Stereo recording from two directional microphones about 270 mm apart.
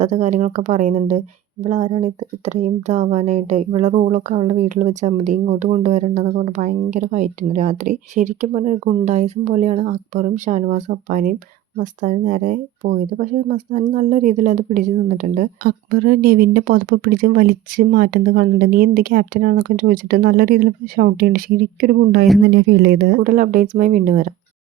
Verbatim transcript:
അവസ്ഥത്തെ കാര്യങ്ങളൊക്കെ പറയുന്നുണ്ട്. ഇവളാരാണ് ഇത് ഇത്രയും ഇതാവാനായിട്ട്, ഇവളെ റൂളൊക്കെ അവളുടെ വീട്ടിൽ വെച്ചാൽ മതി, ഇങ്ങോട്ട് കൊണ്ടുവരേണ്ടതെന്നൊക്കെ കൊണ്ട് ഭയങ്കര ഫൈറ്റിങ് രാത്രി. ശരിക്കും പറഞ്ഞാൽ ഗുണ്ടായിസം പോലെയാണ് അക്ബറും ഷാനവാസും അപ്പാനെയും മസ്താനും നേരെ പോയത്. പക്ഷേ മസ്താൻ നല്ല രീതിയിൽ അത് പിടിച്ച് നിന്നിട്ടുണ്ട്. അക്ബർ നെവിൻ്റെ പുതപ്പ് പിടിച്ച് വലിച്ച് മാറ്റുന്നത് കാണുന്നുണ്ട്. നീ എന്ത് ക്യാപ്റ്റനാണെന്നൊക്കെ ചോദിച്ചിട്ട് നല്ല രീതിയിൽ ഷൗട്ട് ചെയ്യുന്നുണ്ട്. ശരിക്കും ഒരു ഗുണ്ടായിസം തന്നെയാണ് ഫീൽ ചെയ്തത്. കൂടുതൽ അപ്ഡേറ്റ്സുമായി വീണ്ടും വരാം.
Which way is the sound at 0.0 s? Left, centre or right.
Right.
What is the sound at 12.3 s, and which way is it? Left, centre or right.
Speech, right.